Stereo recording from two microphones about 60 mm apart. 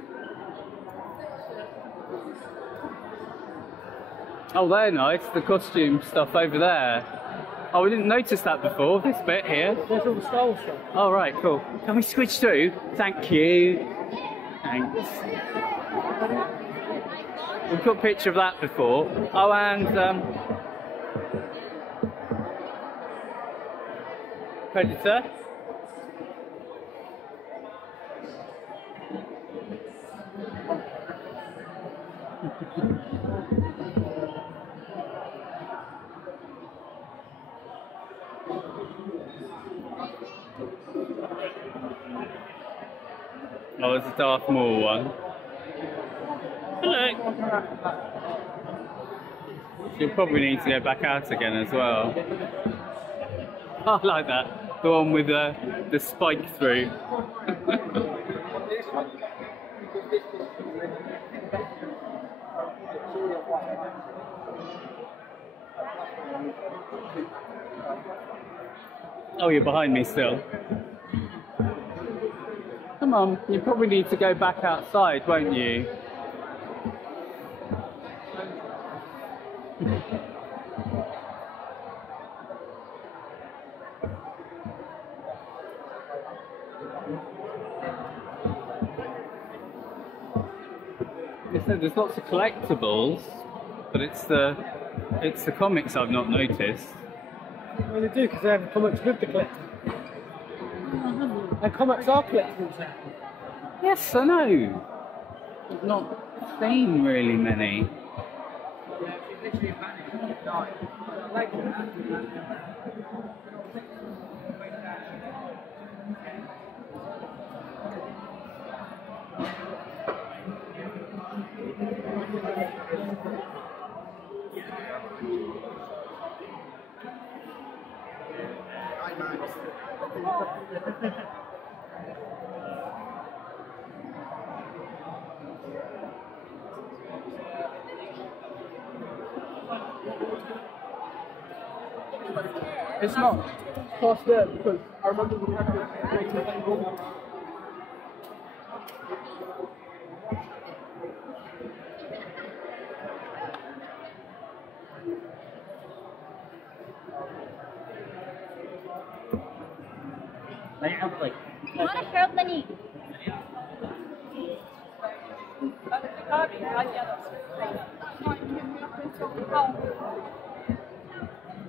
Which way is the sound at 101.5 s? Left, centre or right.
Right.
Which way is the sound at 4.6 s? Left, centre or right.
Left.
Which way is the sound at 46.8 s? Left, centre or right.
Centre.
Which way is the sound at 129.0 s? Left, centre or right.
Left.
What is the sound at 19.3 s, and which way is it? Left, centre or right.
A man's voice, centre.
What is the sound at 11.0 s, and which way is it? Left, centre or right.
A man's voice, centre.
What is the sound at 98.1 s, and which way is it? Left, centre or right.
Speech, right.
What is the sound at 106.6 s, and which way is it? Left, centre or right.
A woman's voice, centre.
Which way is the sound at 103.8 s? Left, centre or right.
Centre.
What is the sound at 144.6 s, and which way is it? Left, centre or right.
A man's voice, centre.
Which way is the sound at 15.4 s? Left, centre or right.
Right.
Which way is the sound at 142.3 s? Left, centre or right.
Centre.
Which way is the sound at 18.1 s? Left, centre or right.
Centre.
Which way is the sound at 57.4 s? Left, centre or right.
Centre.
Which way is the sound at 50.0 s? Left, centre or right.
Centre.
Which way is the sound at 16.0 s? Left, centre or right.
Right.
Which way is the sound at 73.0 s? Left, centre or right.
Left.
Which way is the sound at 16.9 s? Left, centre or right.
Right.